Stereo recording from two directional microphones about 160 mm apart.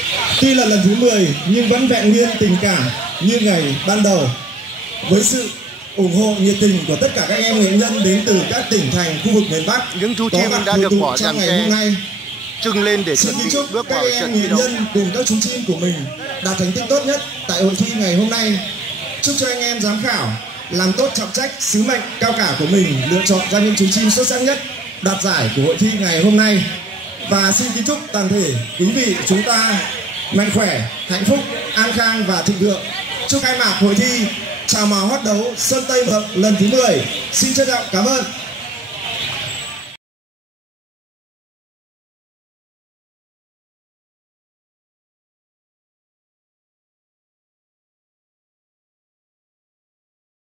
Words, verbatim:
Tuy là lần thứ mười nhưng vẫn vẹn nguyên tình cảm như ngày ban đầu. Với sự ủng hộ nhiệt tình của tất cả các em nghệ nhân đến từ các tỉnh thành khu vực miền Bắc, những thú chim đã được bỏ trong ngày hôm nay trưng lên để chuẩn bị bước vào trận thi đấu. Nhân cùng các chú chim của mình đạt thành tích tốt nhất tại hội thi ngày hôm nay. Chúc cho anh em giám khảo làm tốt trọng trách sứ mệnh cao cả của mình, lựa chọn ra những chú chim xuất sắc nhất đạt giải của hội thi ngày hôm nay. Và xin kính chúc toàn thể quý vị chúng ta mạnh khỏe, hạnh phúc, an khang và thịnh vượng. Chúc khai mạc hội thi chào màu hót đấu Sơn Tây lần thứ mười. Xin trân trọng cảm ơn.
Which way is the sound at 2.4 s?
50° right (ahead or behind).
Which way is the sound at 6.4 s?
35° right (ahead or behind).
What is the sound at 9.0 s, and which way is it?
Speech, 25° right (ahead or behind).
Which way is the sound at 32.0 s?
30° right (ahead or behind).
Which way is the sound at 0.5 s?
50° right (ahead or behind).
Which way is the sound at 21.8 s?
25° right (ahead or behind).